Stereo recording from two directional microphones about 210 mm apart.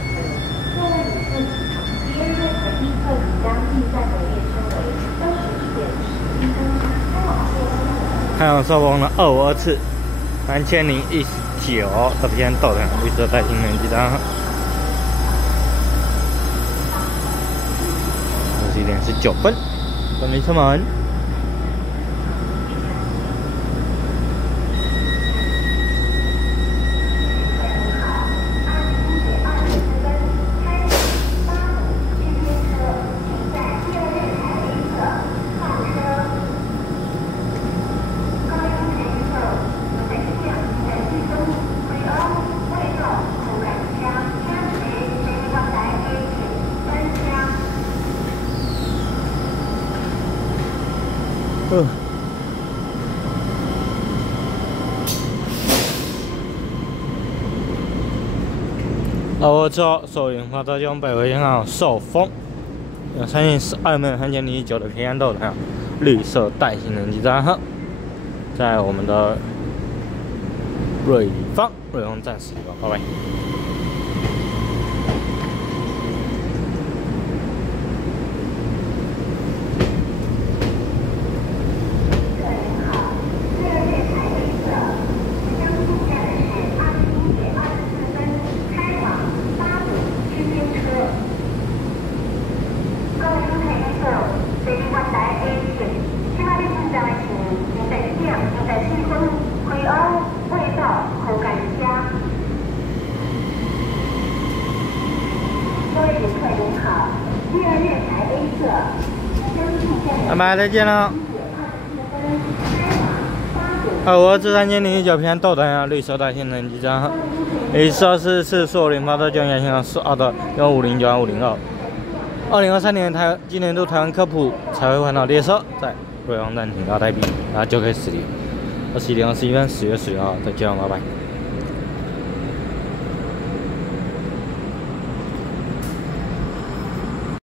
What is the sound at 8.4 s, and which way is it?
Speech, 15° right (ahead or behind).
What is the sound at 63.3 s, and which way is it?
Speech, 25° left (ahead or behind).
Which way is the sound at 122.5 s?
15° left (ahead or behind).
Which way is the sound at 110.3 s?
5° left (ahead or behind).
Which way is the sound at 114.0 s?
5° left (ahead or behind).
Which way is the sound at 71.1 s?
20° left (ahead or behind).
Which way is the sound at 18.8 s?
15° right (ahead or behind).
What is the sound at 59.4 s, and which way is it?
Speech, 25° left (ahead or behind).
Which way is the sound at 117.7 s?
5° left (ahead or behind).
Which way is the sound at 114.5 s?
5° left (ahead or behind).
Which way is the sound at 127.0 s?
20° left (ahead or behind).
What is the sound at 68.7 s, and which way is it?
Speech, 20° left (ahead or behind).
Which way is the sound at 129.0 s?
25° left (ahead or behind).